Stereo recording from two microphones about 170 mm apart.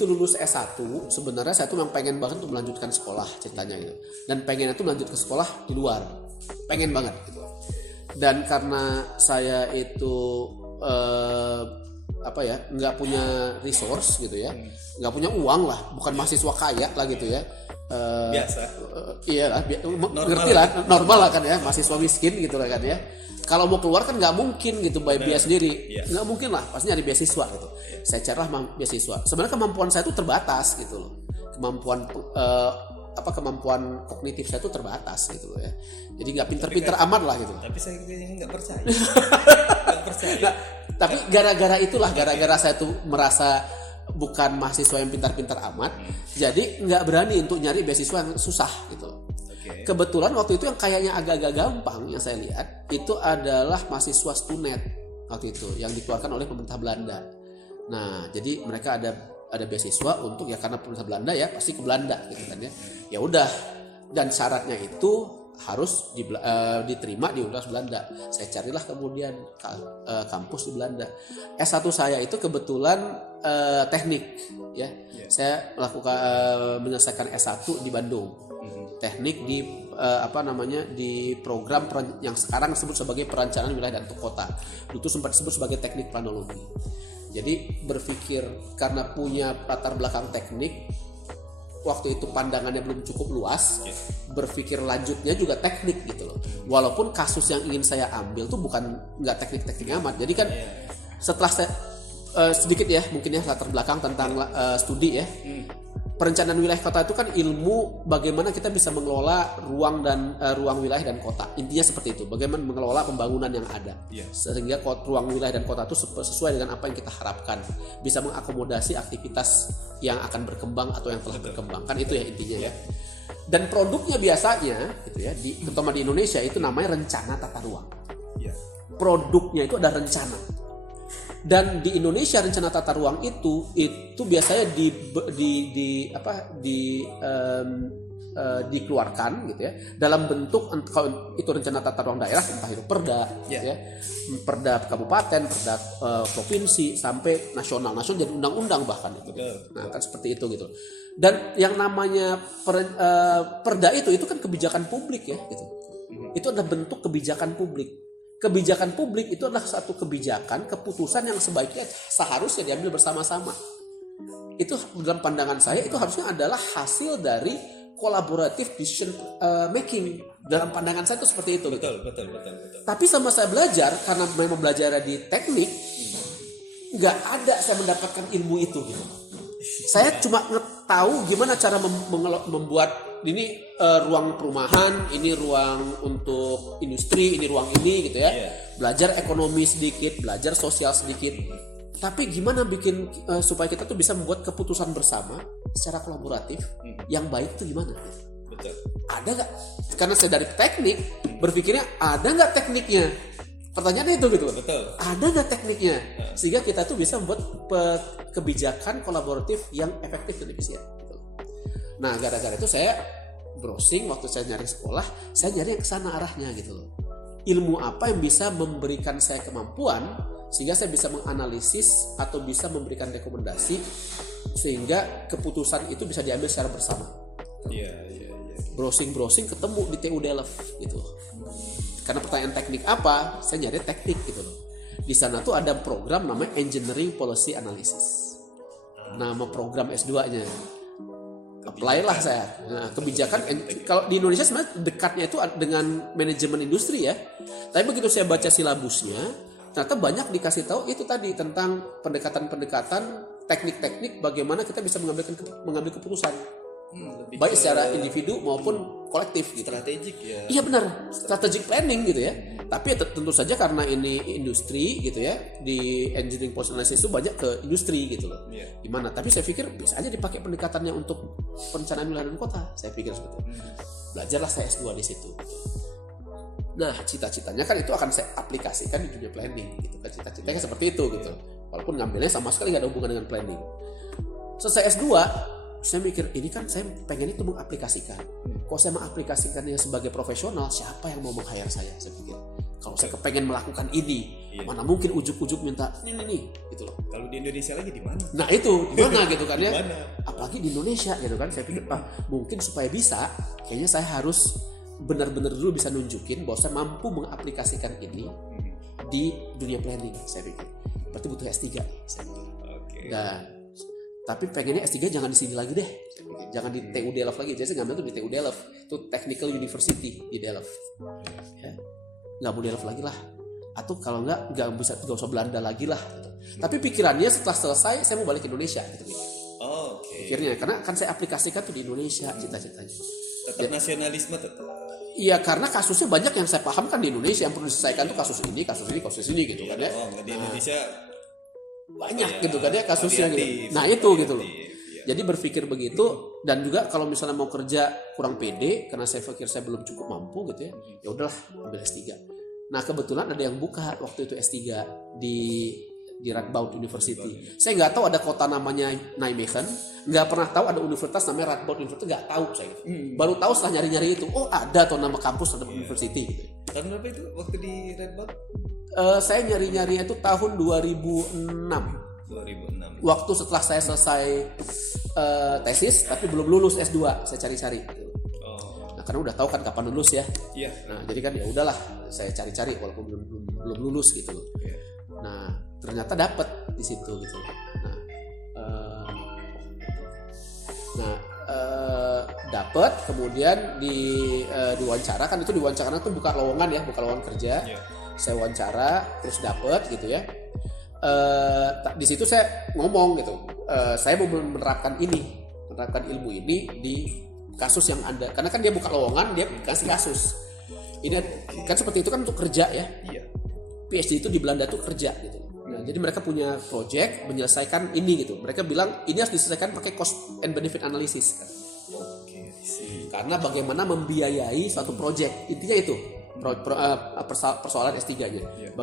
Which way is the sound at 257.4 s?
25° left (ahead or behind).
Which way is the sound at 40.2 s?
20° left (ahead or behind).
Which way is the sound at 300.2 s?
25° left (ahead or behind).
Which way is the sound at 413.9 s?
25° left (ahead or behind).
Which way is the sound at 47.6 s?
25° left (ahead or behind).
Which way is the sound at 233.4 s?
20° left (ahead or behind).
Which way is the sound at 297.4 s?
40° left (ahead or behind).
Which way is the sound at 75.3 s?
20° left (ahead or behind).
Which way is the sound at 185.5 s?
35° left (ahead or behind).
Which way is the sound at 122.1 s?
25° left (ahead or behind).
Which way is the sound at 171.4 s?
35° left (ahead or behind).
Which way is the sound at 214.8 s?
20° left (ahead or behind).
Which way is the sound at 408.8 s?
35° left (ahead or behind).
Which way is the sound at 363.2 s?
25° left (ahead or behind).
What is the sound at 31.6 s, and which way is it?
Speech, 25° left (ahead or behind).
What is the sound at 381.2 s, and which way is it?
Music, 20° left (ahead or behind).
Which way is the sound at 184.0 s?
20° left (ahead or behind).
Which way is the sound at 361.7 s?
35° left (ahead or behind).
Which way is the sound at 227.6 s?
45° left (ahead or behind).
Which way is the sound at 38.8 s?
20° left (ahead or behind).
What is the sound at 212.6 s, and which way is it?
Speech, 35° left (ahead or behind).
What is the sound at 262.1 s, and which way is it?
Speech, 25° left (ahead or behind).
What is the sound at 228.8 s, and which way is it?
A man's voice, 20° left (ahead or behind).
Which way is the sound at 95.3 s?
25° left (ahead or behind).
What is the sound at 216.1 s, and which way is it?
A man's voice, 25° left (ahead or behind).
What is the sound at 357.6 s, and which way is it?
Speech, 20° left (ahead or behind).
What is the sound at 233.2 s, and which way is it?
A man's voice, centre (ahead or behind).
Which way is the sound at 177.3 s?
35° left (ahead or behind).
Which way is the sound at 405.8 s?
25° left (ahead or behind).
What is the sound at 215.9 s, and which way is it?
Speech, 35° left (ahead or behind).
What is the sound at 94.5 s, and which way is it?
Mantra, 20° left (ahead or behind).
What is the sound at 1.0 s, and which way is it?
Music, 20° left (ahead or behind).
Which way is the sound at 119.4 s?
Centre (ahead or behind).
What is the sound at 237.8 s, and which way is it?
A man's voice, centre (ahead or behind).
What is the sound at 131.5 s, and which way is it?
Music, 25° left (ahead or behind).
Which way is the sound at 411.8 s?
20° left (ahead or behind).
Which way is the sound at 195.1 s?
30° left (ahead or behind).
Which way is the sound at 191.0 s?
20° left (ahead or behind).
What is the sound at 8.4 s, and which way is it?
Music, 20° left (ahead or behind).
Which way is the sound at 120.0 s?
25° left (ahead or behind).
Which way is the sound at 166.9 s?
20° left (ahead or behind).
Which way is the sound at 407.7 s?
25° left (ahead or behind).